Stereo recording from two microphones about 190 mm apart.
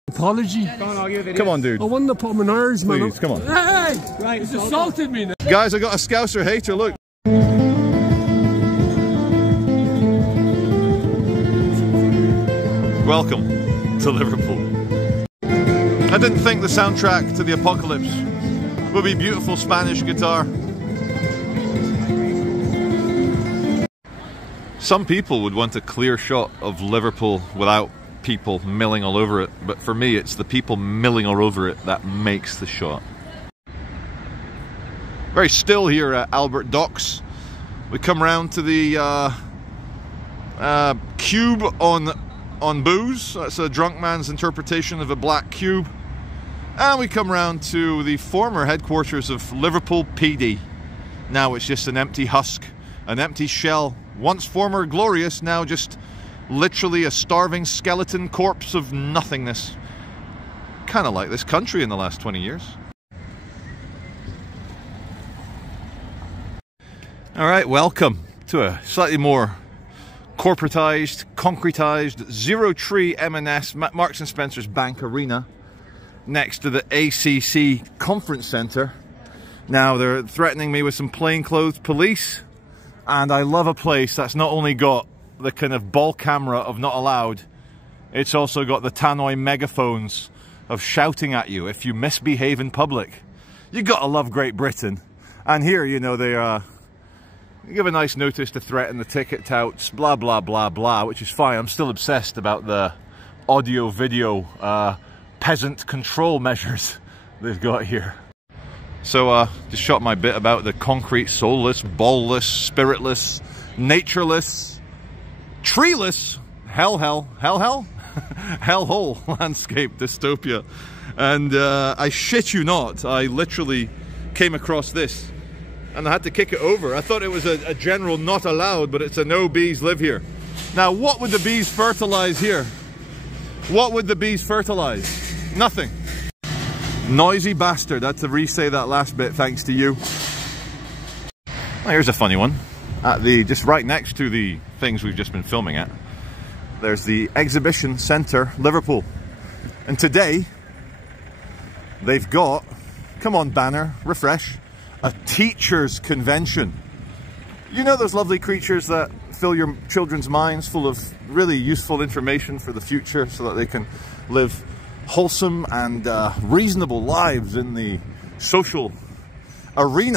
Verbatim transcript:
Apology. Come on, dude. I won the put him in ours, man. Please, come on. Hey! Right, he's assaulted me now. Guys, I got a Scouser hater, look. Welcome to Liverpool. I didn't think the soundtrack to the apocalypse would be beautiful Spanish guitar. Some people would want a clear shot of Liverpool without people milling all over it, but for me it's the people milling all over it that makes the shot. Very still here at Albert Docks. We come round to the uh, uh, cube on on booze. That's a drunk man's interpretation of a black cube. And we come round to the former headquarters of Liverpool P D. Now it's just an empty husk, an empty shell. Once former glorious, now just literally a starving skeleton corpse of nothingness. Kind of like this country in the last twenty years. Alright, welcome to a slightly more corporatized, concretized, zero tree M and S Marks and Spencer's Bank Arena next to the A C C Conference Centre. Now they're threatening me with some plainclothes police, and I love a place that's not only got the kind of ball camera of not allowed, it's also got the tannoy megaphones of shouting at you if you misbehave in public. You gotta love Great Britain. And here, you know, they uh, give a nice notice to threaten the ticket touts, blah blah blah blah, which is fine. I'm still obsessed about the audio video uh, peasant control measures they've got here. So uh, just shot my bit about the concrete, soulless, ballless, spiritless, natureless, treeless, hell hell, hell hell, hellhole landscape dystopia. And uh, I shit you not, I literally came across this and I had to kick it over. I thought it was a, a general not allowed, but it's a no bees live here. Now what would the bees fertilize here? What would the bees fertilize? Nothing. Noisy bastard. I had to re-say that last bit thanks to you. Well, here's a funny one. At the, just right next to the things we've just been filming at, there's the Exhibition Centre Liverpool. And today, they've got, come on banner, refresh, a teachers convention. You know those lovely creatures that fill your children's minds full of really useful information for the future so that they can live wholesome and uh, reasonable lives in the social arena.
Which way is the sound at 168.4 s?
10° left (ahead or behind).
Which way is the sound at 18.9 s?
5° left (ahead or behind).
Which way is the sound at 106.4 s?
10° left (ahead or behind).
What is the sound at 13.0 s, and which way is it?
Speech, 5° left (ahead or behind).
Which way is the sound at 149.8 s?
20° left (ahead or behind).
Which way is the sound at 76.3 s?
5° left (ahead or behind).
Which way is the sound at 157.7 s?
20° left (ahead or behind).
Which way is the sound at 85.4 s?
10° left (ahead or behind).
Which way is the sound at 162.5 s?
15° left (ahead or behind).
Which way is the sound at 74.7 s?
15° left (ahead or behind).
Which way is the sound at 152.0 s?
15° left (ahead or behind).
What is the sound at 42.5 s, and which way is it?
Speech, centre (ahead or behind).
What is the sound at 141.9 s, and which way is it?
Speech, 10° left (ahead or behind).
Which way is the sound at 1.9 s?
5° right (ahead or behind).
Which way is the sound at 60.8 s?
5° left (ahead or behind).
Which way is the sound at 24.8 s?
Centre (ahead or behind).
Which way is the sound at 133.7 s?
5° left (ahead or behind).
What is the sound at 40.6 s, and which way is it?
Speech, centre (ahead or behind).